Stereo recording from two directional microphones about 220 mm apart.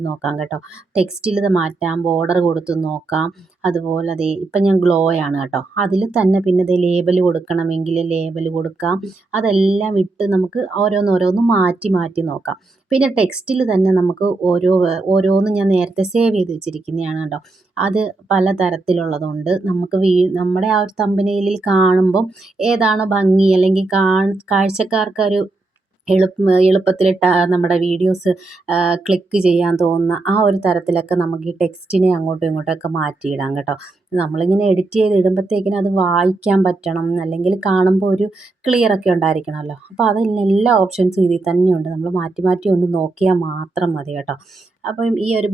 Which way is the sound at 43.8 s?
Centre (ahead or behind).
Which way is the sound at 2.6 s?
15° left (ahead or behind).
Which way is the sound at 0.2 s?
5° right (ahead or behind).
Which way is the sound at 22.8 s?
5° right (ahead or behind).